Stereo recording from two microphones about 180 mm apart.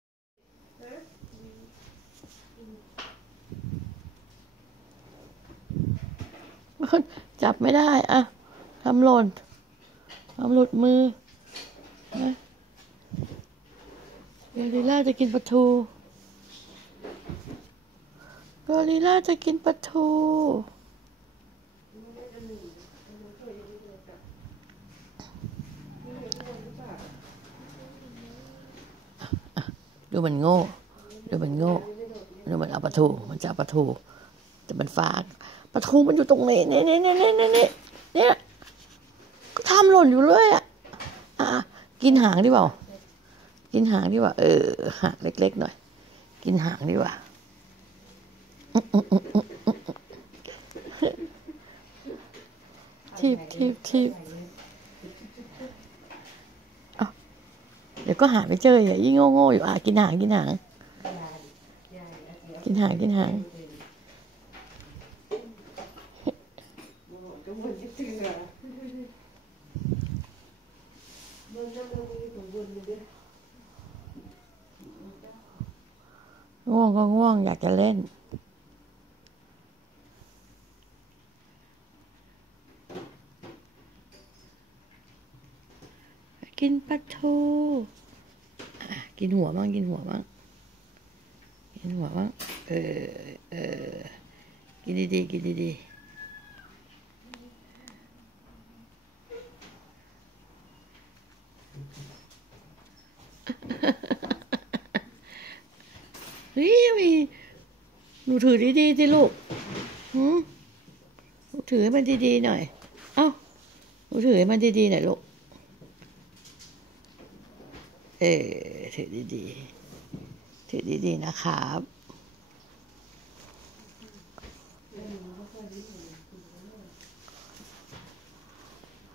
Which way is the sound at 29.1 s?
35° right (ahead or behind).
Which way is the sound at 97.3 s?
10° left (ahead or behind).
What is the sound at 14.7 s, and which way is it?
Speech, 45° right (ahead or behind).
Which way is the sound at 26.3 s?
35° right (ahead or behind).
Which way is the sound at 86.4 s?
50° right (ahead or behind).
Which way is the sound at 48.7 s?
30° right (ahead or behind).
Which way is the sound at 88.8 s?
55° right (ahead or behind).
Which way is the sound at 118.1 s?
50° right (ahead or behind).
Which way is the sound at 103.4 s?
60° right (ahead or behind).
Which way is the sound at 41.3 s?
35° right (ahead or behind).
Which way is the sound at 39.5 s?
30° right (ahead or behind).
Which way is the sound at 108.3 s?
60° right (ahead or behind).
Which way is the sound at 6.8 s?
30° right (ahead or behind).